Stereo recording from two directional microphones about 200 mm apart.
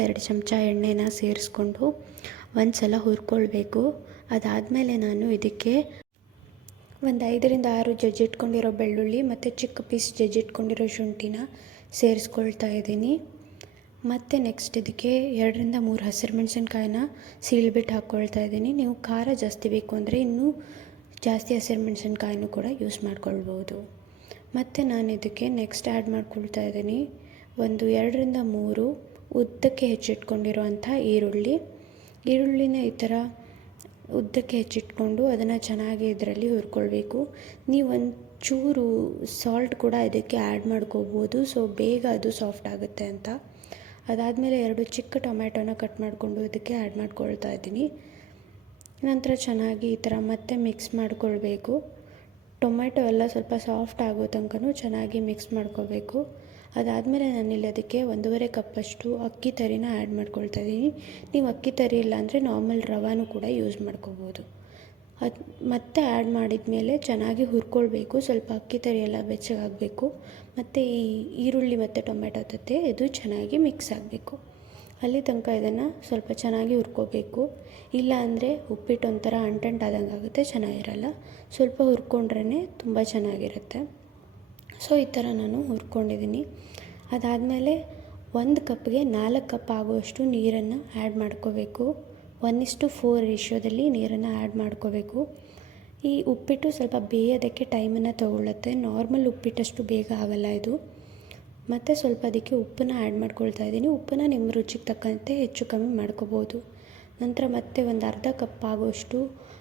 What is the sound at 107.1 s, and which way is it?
A woman's voice, 35° right (ahead or behind).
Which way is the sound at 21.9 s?
40° right (ahead or behind).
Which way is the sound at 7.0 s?
40° right (ahead or behind).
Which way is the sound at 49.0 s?
35° right (ahead or behind).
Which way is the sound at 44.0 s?
40° right (ahead or behind).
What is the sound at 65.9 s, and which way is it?
A woman's voice, 35° right (ahead or behind).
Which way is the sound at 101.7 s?
35° right (ahead or behind).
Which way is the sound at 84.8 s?
30° right (ahead or behind).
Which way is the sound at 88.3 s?
30° right (ahead or behind).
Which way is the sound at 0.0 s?
50° right (ahead or behind).